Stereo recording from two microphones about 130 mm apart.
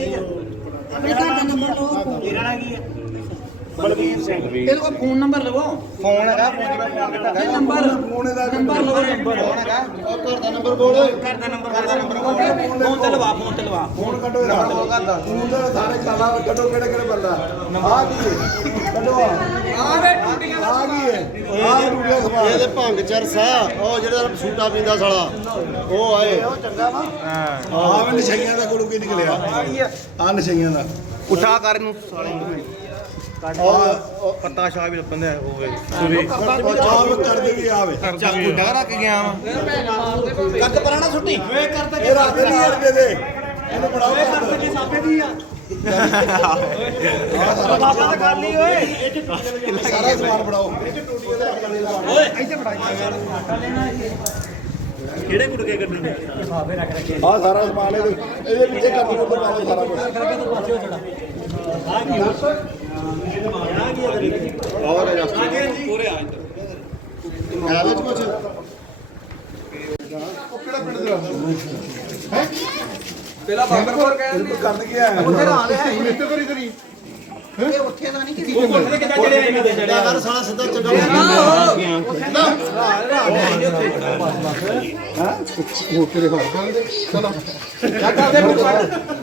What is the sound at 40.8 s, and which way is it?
A man's voice, 40° left (ahead or behind).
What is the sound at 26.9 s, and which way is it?
Speech, 25° right (ahead or behind).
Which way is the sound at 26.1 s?
50° right (ahead or behind).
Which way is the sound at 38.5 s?
90° right.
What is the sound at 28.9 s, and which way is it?
A man's voice, 75° left (ahead or behind).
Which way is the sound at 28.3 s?
60° left (ahead or behind).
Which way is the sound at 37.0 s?
65° left (ahead or behind).